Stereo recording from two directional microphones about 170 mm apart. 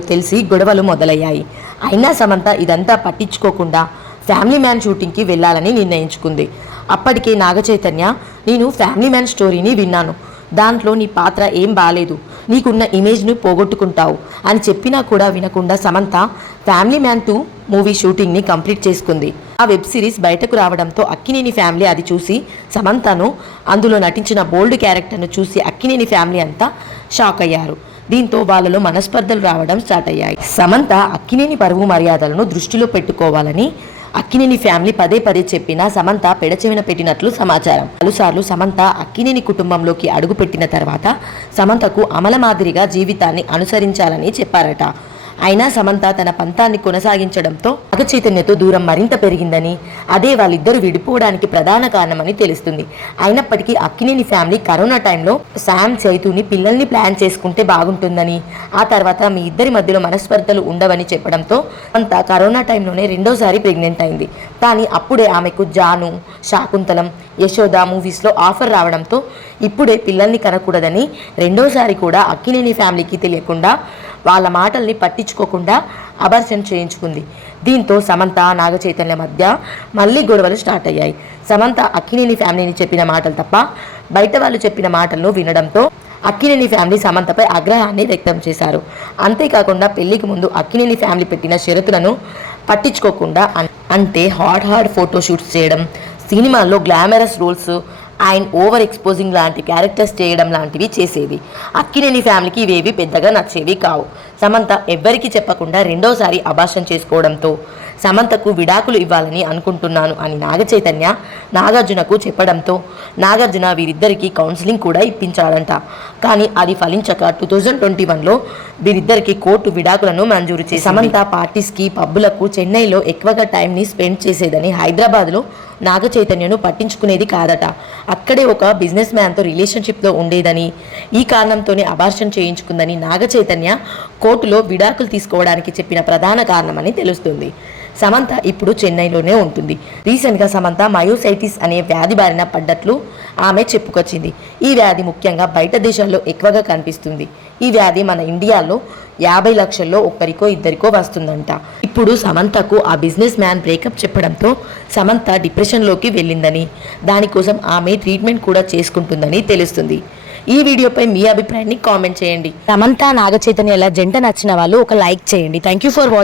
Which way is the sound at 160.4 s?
25° left (ahead or behind).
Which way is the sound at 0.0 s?
20° left (ahead or behind).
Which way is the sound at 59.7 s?
5° left (ahead or behind).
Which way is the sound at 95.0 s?
30° left (ahead or behind).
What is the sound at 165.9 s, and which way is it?
A woman's voice, 25° left (ahead or behind).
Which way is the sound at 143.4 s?
30° left (ahead or behind).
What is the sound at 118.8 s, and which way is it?
A woman's voice, 15° left (ahead or behind).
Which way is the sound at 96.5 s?
15° left (ahead or behind).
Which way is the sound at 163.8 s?
35° left (ahead or behind).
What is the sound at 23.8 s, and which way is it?
Speech, 30° left (ahead or behind).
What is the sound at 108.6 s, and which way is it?
A woman's voice, 20° left (ahead or behind).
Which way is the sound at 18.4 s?
25° left (ahead or behind).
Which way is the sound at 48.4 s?
15° left (ahead or behind).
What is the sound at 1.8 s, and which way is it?
A woman's voice, 20° left (ahead or behind).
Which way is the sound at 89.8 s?
20° left (ahead or behind).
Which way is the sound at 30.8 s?
25° left (ahead or behind).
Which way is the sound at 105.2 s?
20° left (ahead or behind).